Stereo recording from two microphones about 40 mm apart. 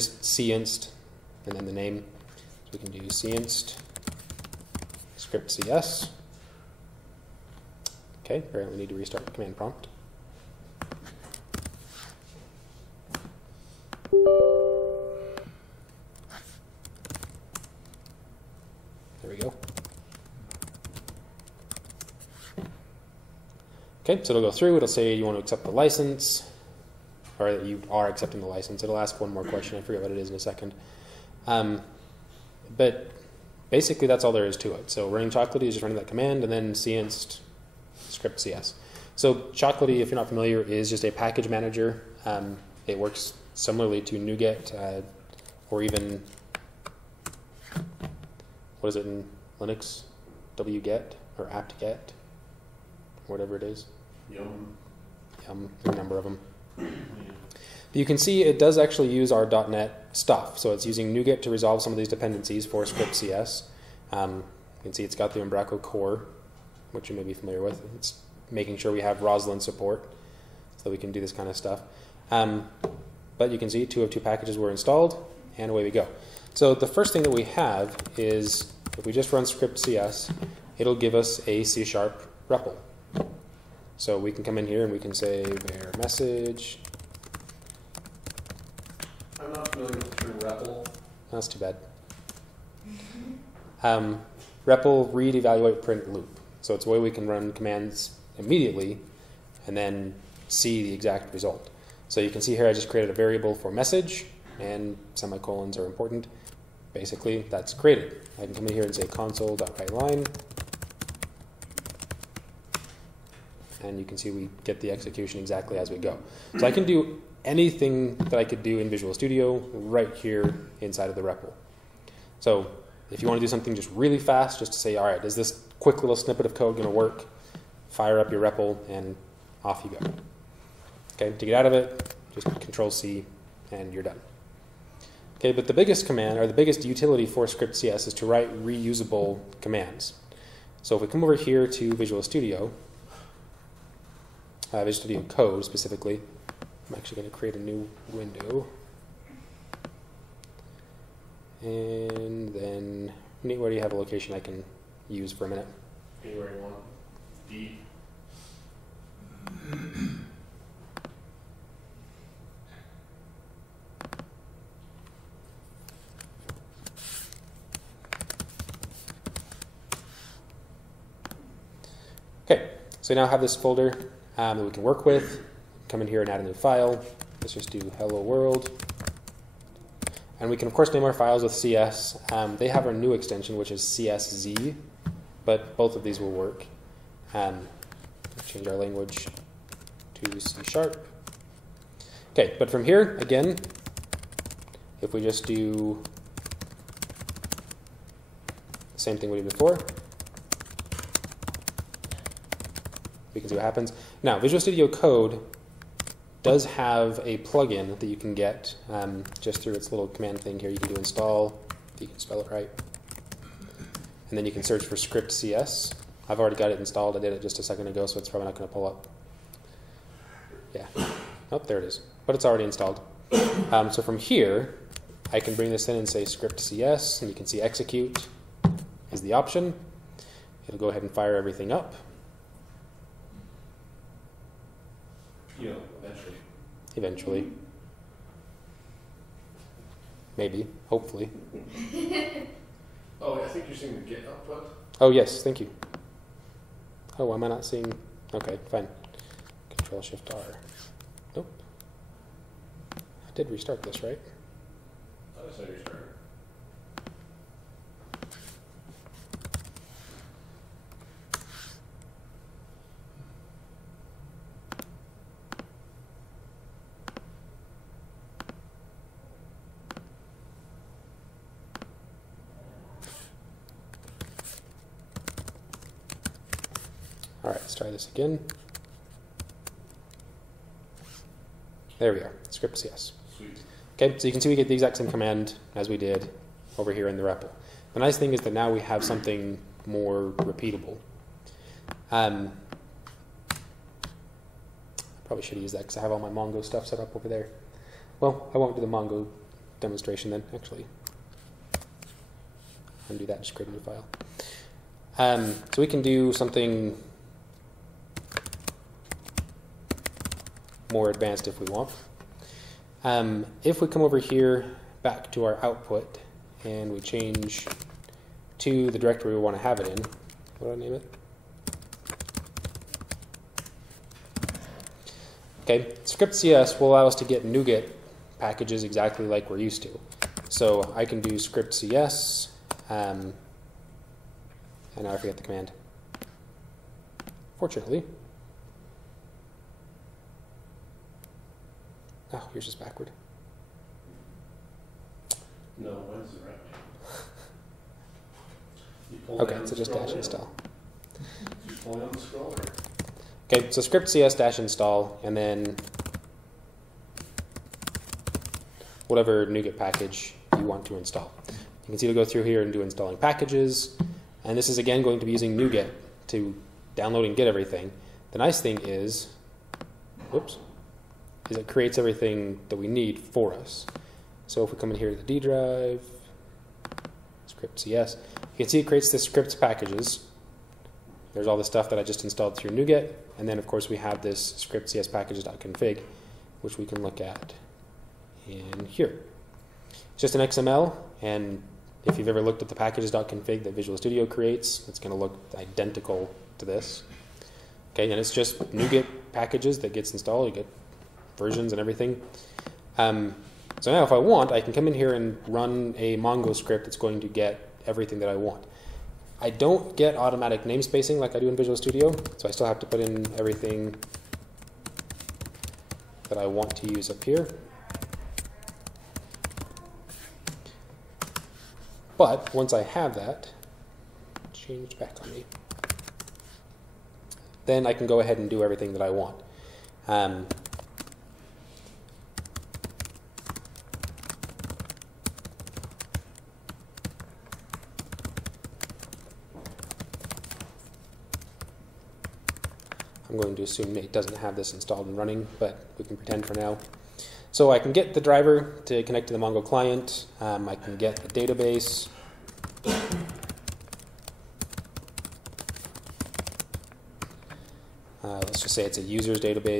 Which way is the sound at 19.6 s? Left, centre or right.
Centre.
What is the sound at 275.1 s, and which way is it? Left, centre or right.
Typing, centre.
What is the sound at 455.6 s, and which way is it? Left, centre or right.
Clip-clop, centre.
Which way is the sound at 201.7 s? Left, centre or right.
Left.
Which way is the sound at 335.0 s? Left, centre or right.
Centre.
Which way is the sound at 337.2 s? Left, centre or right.
Centre.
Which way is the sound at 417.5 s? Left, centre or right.
Centre.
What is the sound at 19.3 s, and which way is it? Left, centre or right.
Typing, centre.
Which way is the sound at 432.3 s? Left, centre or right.
Centre.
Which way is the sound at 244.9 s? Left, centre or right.
Centre.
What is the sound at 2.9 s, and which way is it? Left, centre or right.
Typing, centre.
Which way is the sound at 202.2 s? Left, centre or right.
Centre.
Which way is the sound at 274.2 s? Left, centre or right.
Centre.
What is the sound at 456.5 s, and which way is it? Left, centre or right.
Computer keyboard, centre.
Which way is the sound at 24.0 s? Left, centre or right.
Centre.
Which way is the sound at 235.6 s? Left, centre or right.
Centre.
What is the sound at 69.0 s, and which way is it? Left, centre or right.
A man's voice, centre.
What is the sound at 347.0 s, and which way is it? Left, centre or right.
Snort, centre.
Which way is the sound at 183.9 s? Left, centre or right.
Centre.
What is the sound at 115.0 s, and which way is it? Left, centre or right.
Speech, centre.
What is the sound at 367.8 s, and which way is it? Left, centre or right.
Speech, centre.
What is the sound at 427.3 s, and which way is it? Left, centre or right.
Speech, centre.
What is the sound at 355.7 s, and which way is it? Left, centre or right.
Typing, centre.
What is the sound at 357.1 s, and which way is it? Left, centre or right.
Computer keyboard, left.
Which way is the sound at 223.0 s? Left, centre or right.
Centre.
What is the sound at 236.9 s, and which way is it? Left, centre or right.
Speech, centre.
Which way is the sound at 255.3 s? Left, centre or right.
Centre.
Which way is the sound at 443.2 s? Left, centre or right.
Centre.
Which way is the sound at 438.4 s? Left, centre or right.
Centre.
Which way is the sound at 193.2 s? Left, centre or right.
Centre.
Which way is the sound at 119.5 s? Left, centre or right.
Centre.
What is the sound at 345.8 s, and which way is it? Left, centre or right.
Drawer open or close, centre.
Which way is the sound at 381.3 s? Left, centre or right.
Centre.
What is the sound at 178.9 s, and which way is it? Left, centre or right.
Computer keyboard, centre.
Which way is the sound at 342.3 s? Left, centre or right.
Centre.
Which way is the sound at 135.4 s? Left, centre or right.
Centre.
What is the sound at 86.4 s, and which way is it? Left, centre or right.
Typing, centre.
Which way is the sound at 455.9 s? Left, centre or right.
Centre.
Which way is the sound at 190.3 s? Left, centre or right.
Centre.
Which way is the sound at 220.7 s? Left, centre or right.
Centre.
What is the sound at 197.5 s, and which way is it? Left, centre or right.
Typing, left.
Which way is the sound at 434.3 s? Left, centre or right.
Centre.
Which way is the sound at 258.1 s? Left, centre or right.
Centre.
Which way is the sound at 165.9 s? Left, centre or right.
Centre.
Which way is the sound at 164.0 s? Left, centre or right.
Centre.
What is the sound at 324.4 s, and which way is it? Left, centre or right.
Speech, centre.